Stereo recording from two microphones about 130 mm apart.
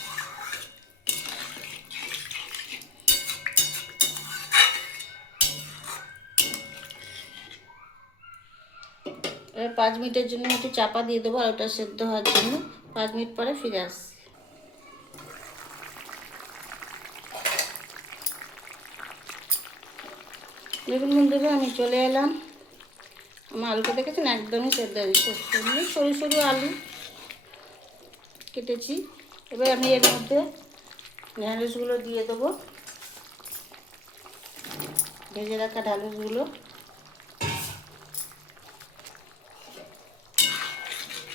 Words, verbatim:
এবার পাঁচ মিনিটের জন্য একটু চাপা দিয়ে দেবো আর ওটা সেদ্ধ হওয়ার জন্য। পাঁচ মিনিট পরে ফিরে আসছি। দেখুন বন্ধুরা আমি চলে এলাম। আমার আলুটা দেখেছেন একদমই সেদ্ধ হয়েছে, এমনি সরু সরু আলু কেটেছি। এবার আমি এর মধ্যে ঢ্যাঁড়সগুলো দিয়ে দেবো, ভেজে রাখা ঢ্যাঁড়সগুলো।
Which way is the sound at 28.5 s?
10° right (ahead or behind).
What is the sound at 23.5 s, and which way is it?
Speech, 10° right (ahead or behind).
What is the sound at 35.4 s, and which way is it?
Speech, 5° right (ahead or behind).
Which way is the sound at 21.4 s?
10° right (ahead or behind).